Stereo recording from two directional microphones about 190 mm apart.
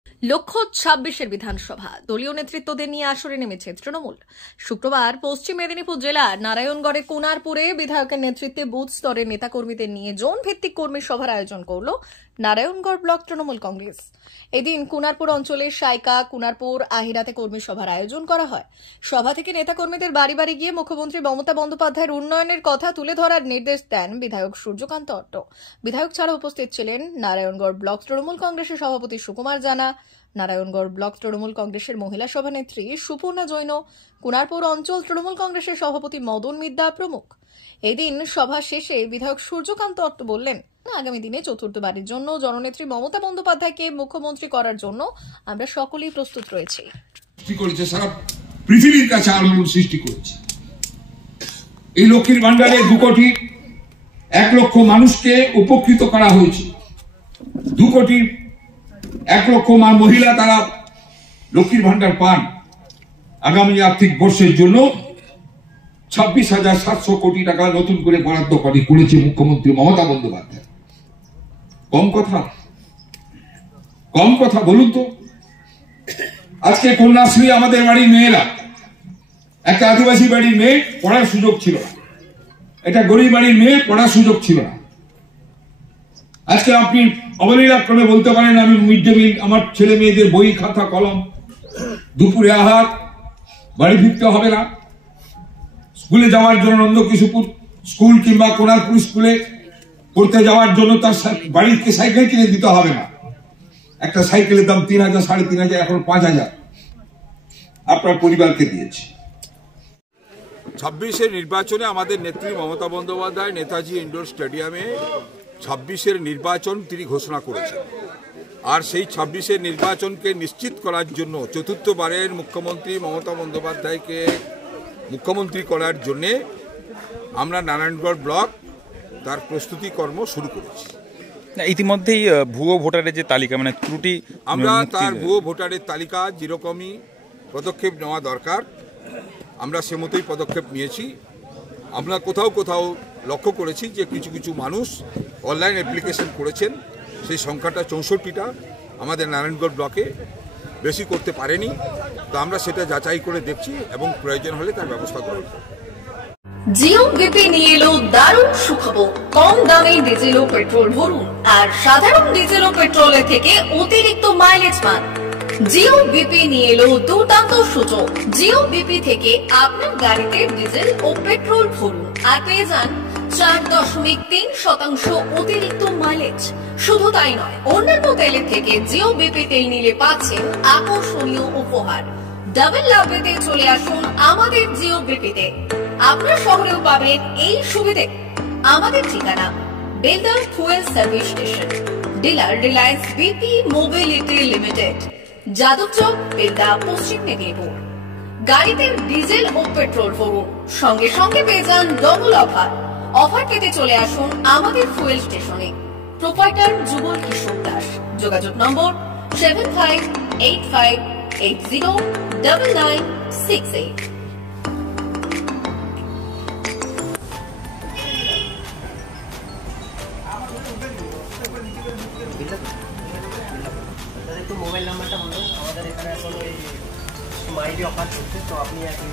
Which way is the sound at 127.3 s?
Centre (ahead or behind).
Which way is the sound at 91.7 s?
20° left (ahead or behind).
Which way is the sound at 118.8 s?
5° right (ahead or behind).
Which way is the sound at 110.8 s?
Centre (ahead or behind).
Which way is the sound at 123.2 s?
Centre (ahead or behind).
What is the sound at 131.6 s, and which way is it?
A man's voice, 5° left (ahead or behind).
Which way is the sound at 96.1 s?
Centre (ahead or behind).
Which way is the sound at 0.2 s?
10° left (ahead or behind).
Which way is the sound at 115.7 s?
Centre (ahead or behind).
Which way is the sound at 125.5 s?
Centre (ahead or behind).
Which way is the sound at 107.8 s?
Centre (ahead or behind).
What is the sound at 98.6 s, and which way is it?
A man's voice, centre (ahead or behind).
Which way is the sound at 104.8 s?
Centre (ahead or behind).